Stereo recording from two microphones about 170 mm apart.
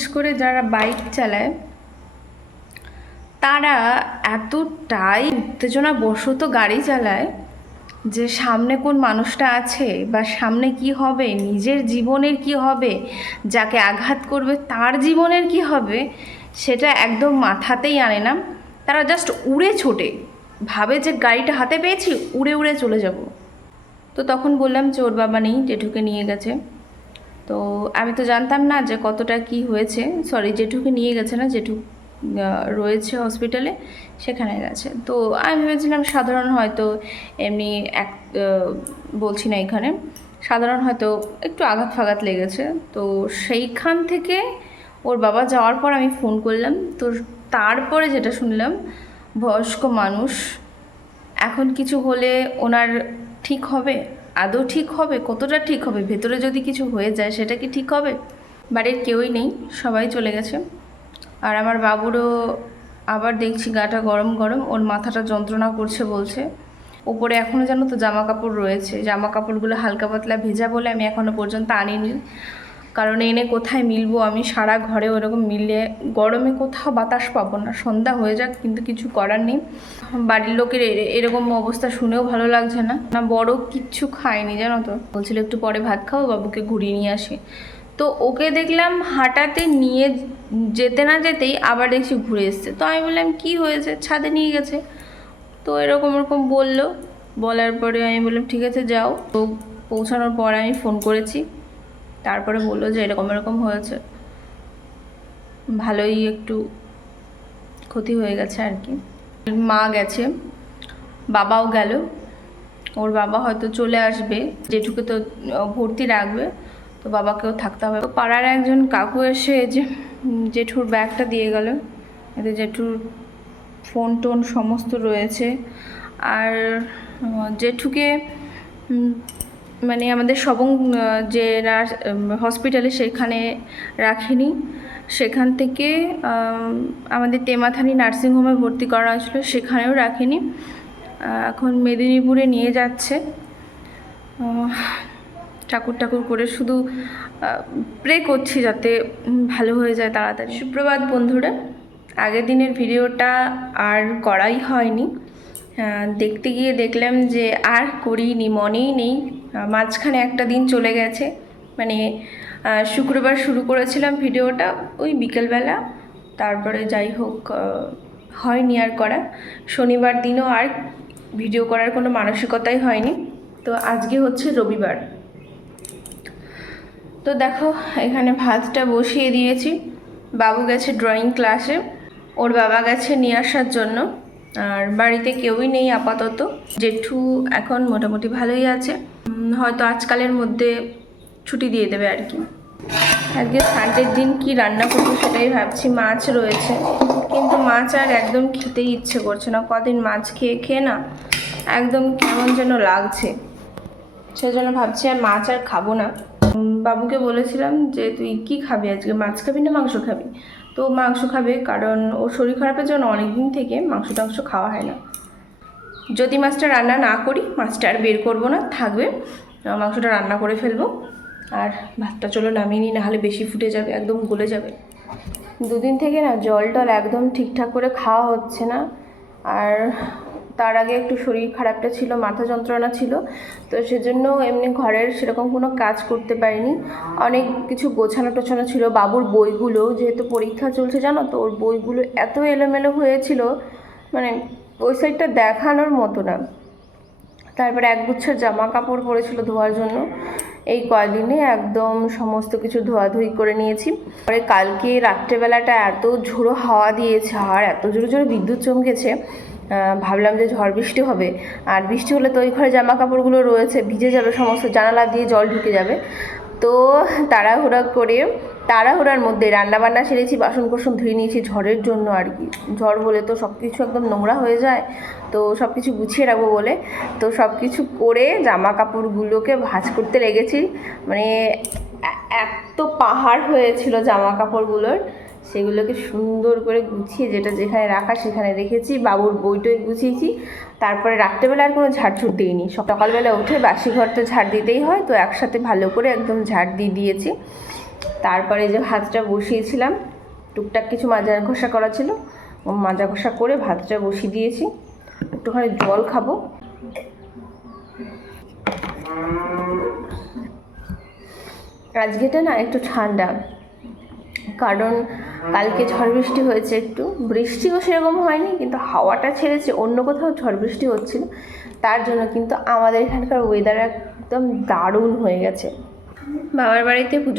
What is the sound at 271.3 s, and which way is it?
A woman's voice, 10° left (ahead or behind).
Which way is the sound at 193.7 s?
Centre (ahead or behind).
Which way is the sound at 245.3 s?
5° right (ahead or behind).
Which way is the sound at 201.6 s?
10° right (ahead or behind).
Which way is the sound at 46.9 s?
Centre (ahead or behind).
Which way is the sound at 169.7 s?
10° right (ahead or behind).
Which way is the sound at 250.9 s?
10° left (ahead or behind).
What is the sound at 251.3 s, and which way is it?
A woman's voice, 5° right (ahead or behind).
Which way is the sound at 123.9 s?
15° right (ahead or behind).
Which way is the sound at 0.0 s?
15° right (ahead or behind).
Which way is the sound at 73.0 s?
Centre (ahead or behind).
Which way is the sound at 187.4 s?
5° right (ahead or behind).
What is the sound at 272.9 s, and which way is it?
A woman's voice, 5° right (ahead or behind).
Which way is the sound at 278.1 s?
20° left (ahead or behind).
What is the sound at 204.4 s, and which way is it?
A woman's voice, 25° right (ahead or behind).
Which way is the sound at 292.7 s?
Centre (ahead or behind).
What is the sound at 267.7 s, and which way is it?
A woman's voice, 90° left.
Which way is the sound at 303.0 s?
Centre (ahead or behind).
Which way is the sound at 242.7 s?
15° left (ahead or behind).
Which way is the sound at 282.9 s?
5° left (ahead or behind).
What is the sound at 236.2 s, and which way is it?
Speech, 15° left (ahead or behind).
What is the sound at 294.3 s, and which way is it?
A woman's voice, 10° left (ahead or behind).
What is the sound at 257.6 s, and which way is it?
A woman's voice, 15° left (ahead or behind).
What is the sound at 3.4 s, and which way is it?
A woman's voice, centre (ahead or behind).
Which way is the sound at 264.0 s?
5° right (ahead or behind).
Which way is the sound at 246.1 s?
10° left (ahead or behind).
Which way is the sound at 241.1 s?
10° right (ahead or behind).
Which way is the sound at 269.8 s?
5° right (ahead or behind).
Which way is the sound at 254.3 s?
15° left (ahead or behind).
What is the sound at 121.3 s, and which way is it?
A woman's voice, 10° right (ahead or behind).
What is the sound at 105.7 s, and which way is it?
A woman's voice, centre (ahead or behind).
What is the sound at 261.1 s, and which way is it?
A woman's voice, 15° left (ahead or behind).